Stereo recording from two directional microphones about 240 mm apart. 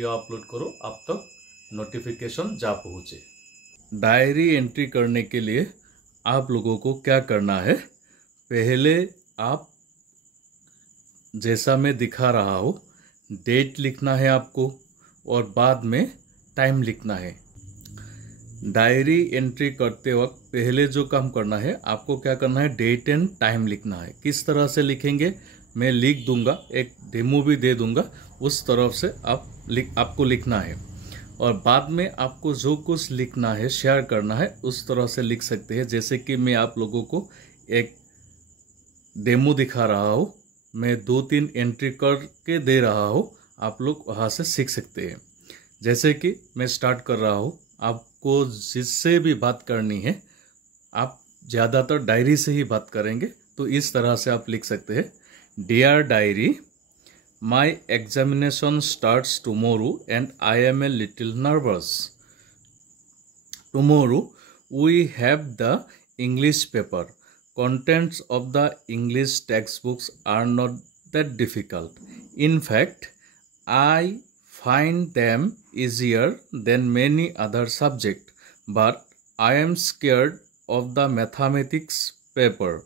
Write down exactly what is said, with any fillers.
Upload करो अब तक नोटिफिकेशन जा पहुँचे। डायरी एंट्री करने के लिए आप लोगों को क्या करना है, पहले आप जैसा मैं दिखा रहा हूँ डेट लिखना है आपको और बाद में टाइम लिखना है। डायरी एंट्री करते वक्त पहले जो काम करना है आपको क्या करना है, डेट एंड टाइम लिखना है। किस तरह से लिखेंगे मैं लिख दूंगा, एक डेमो भी दे दूंगा, उस तरफ से आप लिख आपको लिखना है और बाद में आपको जो कुछ लिखना है शेयर करना है उस तरह से लिख सकते हैं। जैसे कि मैं आप लोगों को एक डेमो दिखा रहा हूँ, मैं दो तीन एंट्री करके दे रहा हूँ, आप लोग वहाँ से सीख सकते हैं। जैसे कि मैं स्टार्ट कर रहा हूँ, आपको जिससे भी बात करनी है आप ज़्यादातर डायरी से ही बात करेंगे, तो इस तरह से आप लिख सकते हैं, dear diary, My examination starts tomorrow and I am a little nervous. Tomorrow we have the English paper. Contents of the English textbooks are not that difficult. In fact, I find them easier than many other subjects, but I am scared of the mathematics paper.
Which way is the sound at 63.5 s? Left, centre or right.
Right.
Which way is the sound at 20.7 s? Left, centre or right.
Right.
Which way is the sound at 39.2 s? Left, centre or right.
Right.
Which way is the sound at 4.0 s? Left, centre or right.
Right.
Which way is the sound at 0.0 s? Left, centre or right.
Centre.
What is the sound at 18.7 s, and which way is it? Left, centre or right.
Speech, right.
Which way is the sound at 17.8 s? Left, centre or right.
Right.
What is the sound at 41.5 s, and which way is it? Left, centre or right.
Speech, right.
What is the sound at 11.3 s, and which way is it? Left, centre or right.
Speech, right.